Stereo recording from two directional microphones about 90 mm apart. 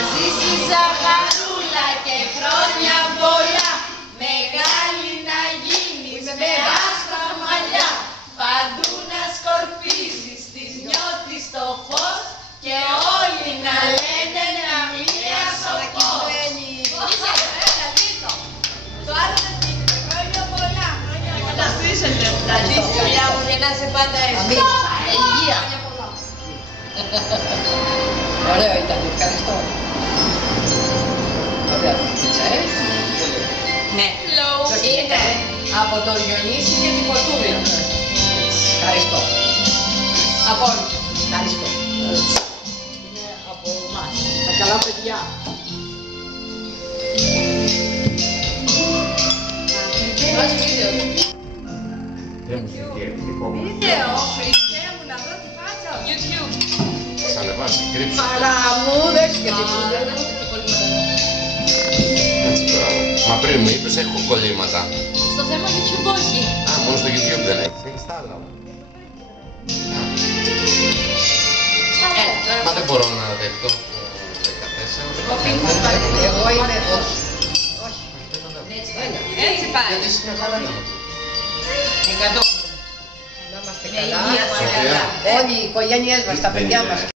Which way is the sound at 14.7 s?
5° left (ahead or behind).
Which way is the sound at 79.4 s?
10° right (ahead or behind).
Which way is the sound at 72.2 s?
Centre (ahead or behind).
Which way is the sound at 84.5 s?
10° left (ahead or behind).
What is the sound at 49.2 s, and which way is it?
Music, 5° left (ahead or behind).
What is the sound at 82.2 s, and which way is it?
Speech, 5° left (ahead or behind).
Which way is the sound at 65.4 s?
10° left (ahead or behind).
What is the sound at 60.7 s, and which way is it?
Music, centre (ahead or behind).